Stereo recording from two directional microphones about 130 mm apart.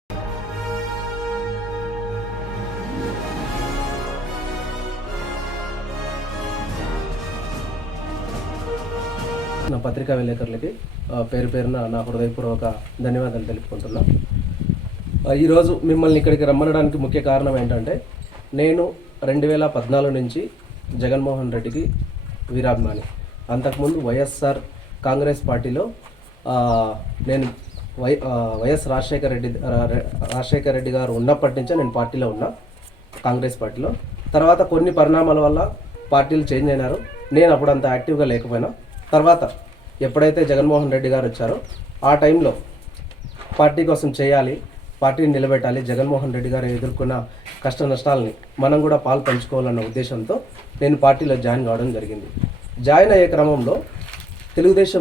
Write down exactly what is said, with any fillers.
నా పత్రికా విలేకరులకి పేరు పేరున నా హృదయపూర్వక ధన్యవాదాలు తెలుపుకుంటున్నా. ఈరోజు మిమ్మల్ని ఇక్కడికి రమ్మనడానికి ముఖ్య కారణం ఏంటంటే, నేను రెండు వేల పద్నాలుగు నుంచి జగన్మోహన్ రెడ్డికి వీరాభిమాని. అంతకుముందు వైఎస్ఆర్ కాంగ్రెస్ పార్టీలో నేను వై వైఎస్ రాజశేఖర రెడ్డి రాజశేఖర రెడ్డి గారు ఉన్నప్పటి నుంచే నేను పార్టీలో ఉన్నా, కాంగ్రెస్ పార్టీలో. తర్వాత కొన్ని పరిణామాల వల్ల పార్టీలు చేంజ్ అయినారు. నేను అప్పుడు అంత యాక్టివ్గా లేకపోయినా, తర్వాత ఎప్పుడైతే జగన్మోహన్ రెడ్డి గారు వచ్చారో ఆ టైంలో పార్టీ కోసం చేయాలి, పార్టీని నిలబెట్టాలి, జగన్మోహన్ రెడ్డి గారు ఎదుర్కొన్న కష్ట నష్టాలని మనం కూడా పాలు పంచుకోవాలన్న ఉద్దేశంతో నేను పార్టీలో జాయిన్ కావడం జరిగింది. జాయిన్ అయ్యే క్రమంలో తెలుగుదేశం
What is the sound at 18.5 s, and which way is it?
Speech, 40° left (ahead or behind).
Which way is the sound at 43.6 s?
35° left (ahead or behind).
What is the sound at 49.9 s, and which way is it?
Speech, 30° left (ahead or behind).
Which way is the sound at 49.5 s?
10° left (ahead or behind).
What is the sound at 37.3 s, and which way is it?
Speech, 40° left (ahead or behind).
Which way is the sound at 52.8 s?
35° left (ahead or behind).